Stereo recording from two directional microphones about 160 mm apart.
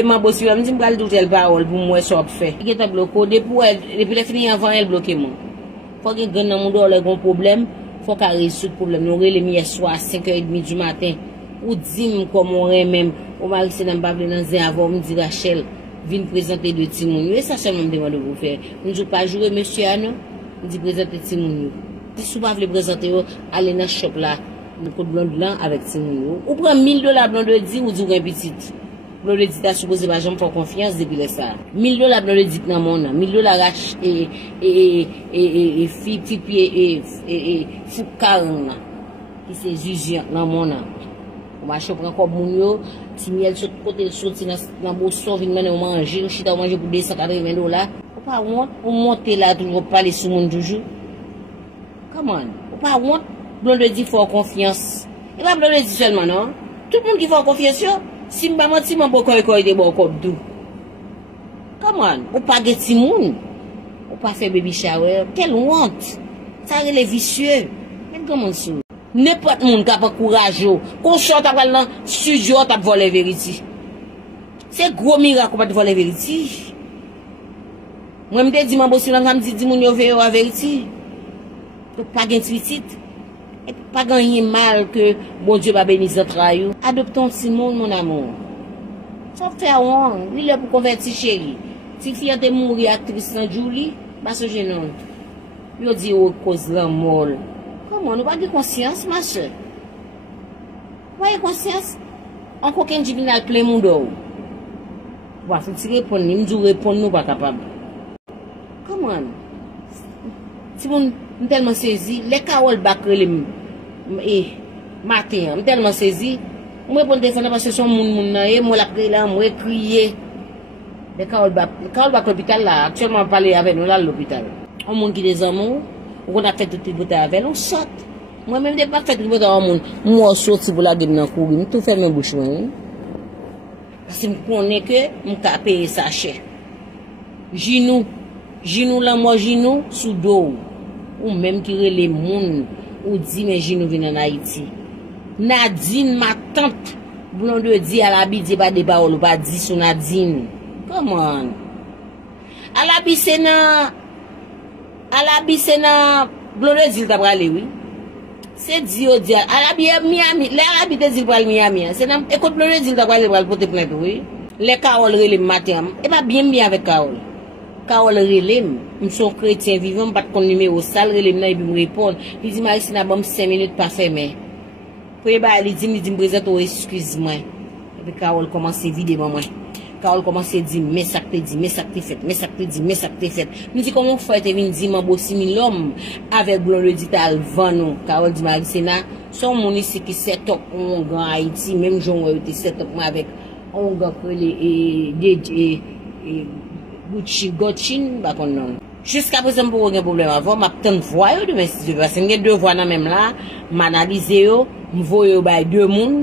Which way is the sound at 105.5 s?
45° right (ahead or behind).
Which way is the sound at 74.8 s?
45° right (ahead or behind).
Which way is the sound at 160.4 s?
40° right (ahead or behind).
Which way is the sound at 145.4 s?
40° right (ahead or behind).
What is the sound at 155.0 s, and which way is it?
A woman's voice, 45° right (ahead or behind).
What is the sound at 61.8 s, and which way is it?
A man's voice, 40° right (ahead or behind).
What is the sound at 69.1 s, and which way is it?
A man's voice, 45° right (ahead or behind).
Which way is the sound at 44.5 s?
45° right (ahead or behind).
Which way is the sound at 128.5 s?
40° right (ahead or behind).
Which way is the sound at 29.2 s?
45° right (ahead or behind).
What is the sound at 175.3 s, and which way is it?
Speech, 40° right (ahead or behind).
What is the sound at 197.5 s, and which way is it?
A man's voice, 40° right (ahead or behind).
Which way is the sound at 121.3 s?
45° right (ahead or behind).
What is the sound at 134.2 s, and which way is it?
A woman's voice, 40° right (ahead or behind).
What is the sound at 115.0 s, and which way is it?
A woman's voice, 45° right (ahead or behind).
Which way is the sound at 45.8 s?
40° right (ahead or behind).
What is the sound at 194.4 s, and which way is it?
A man's voice, 40° right (ahead or behind).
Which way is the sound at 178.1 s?
40° right (ahead or behind).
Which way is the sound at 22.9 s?
40° right (ahead or behind).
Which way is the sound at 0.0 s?
45° right (ahead or behind).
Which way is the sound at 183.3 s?
40° right (ahead or behind).